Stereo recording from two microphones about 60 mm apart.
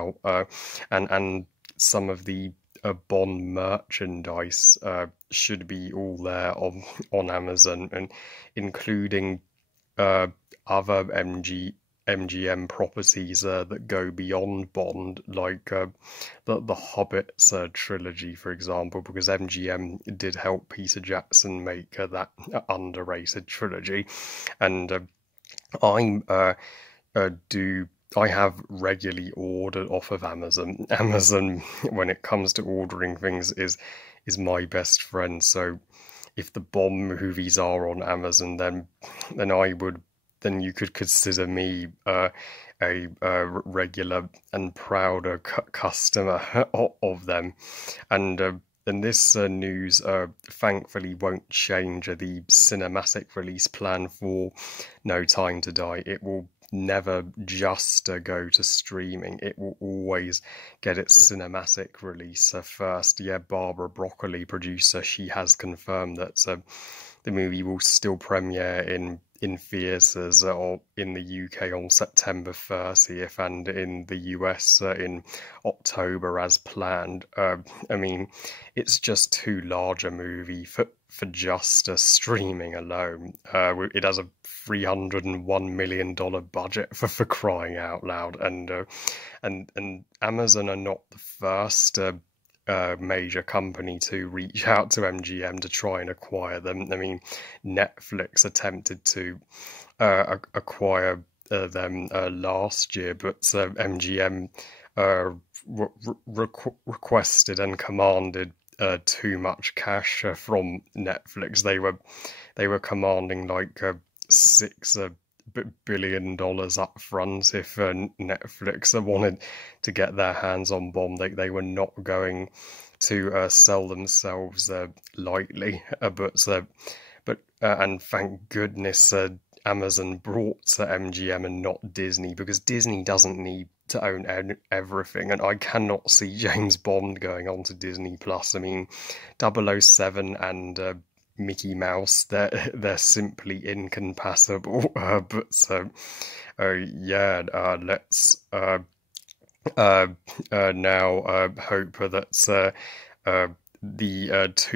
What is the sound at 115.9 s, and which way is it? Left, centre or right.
Speech, left.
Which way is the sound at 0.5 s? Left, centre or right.
Centre.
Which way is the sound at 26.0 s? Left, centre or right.
Centre.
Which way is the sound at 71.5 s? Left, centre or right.
Left.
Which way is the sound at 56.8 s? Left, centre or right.
Left.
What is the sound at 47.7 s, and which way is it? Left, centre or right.
Speech, centre.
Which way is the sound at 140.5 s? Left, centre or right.
Centre.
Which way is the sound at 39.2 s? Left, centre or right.
Left.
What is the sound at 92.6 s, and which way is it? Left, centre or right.
Speech, centre.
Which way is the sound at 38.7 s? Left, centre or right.
Left.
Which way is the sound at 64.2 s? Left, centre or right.
Left.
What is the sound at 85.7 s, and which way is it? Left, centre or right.
Speech, left.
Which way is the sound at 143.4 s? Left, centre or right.
Left.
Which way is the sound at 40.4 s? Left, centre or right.
Left.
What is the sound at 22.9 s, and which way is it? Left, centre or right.
Speech, left.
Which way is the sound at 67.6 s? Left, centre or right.
Centre.